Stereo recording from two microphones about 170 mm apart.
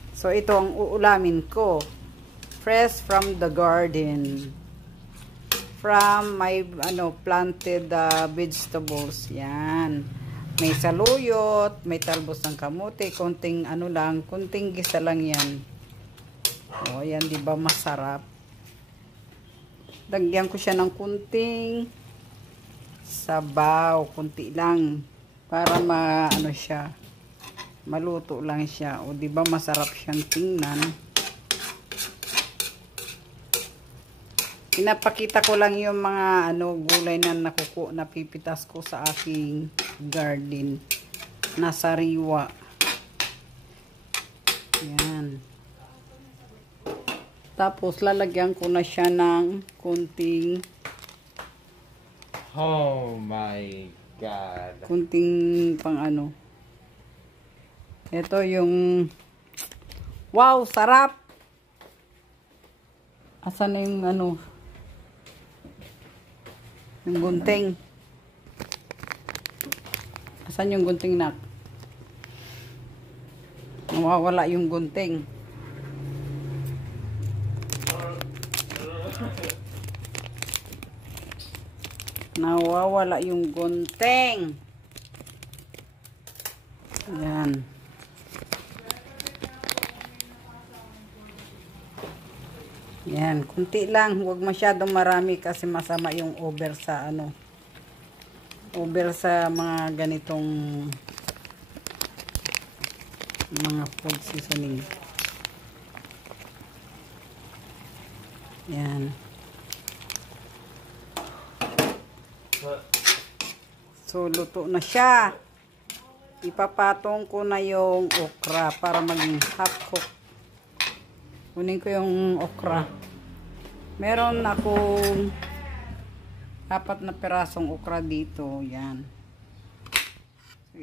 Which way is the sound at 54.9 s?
20° right (ahead or behind).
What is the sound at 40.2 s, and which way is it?
Speech, centre (ahead or behind).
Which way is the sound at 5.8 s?
Centre (ahead or behind).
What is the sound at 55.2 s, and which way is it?
Speech, 5° right (ahead or behind).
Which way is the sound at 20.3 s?
10° left (ahead or behind).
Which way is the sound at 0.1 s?
10° left (ahead or behind).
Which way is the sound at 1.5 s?
15° right (ahead or behind).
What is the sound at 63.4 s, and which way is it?
A woman's voice, 40° left (ahead or behind).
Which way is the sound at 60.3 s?
5° left (ahead or behind).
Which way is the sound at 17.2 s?
20° right (ahead or behind).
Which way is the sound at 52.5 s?
30° left (ahead or behind).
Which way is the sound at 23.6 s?
5° left (ahead or behind).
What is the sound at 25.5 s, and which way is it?
Speech, 15° left (ahead or behind).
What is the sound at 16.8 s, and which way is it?
Speech, centre (ahead or behind).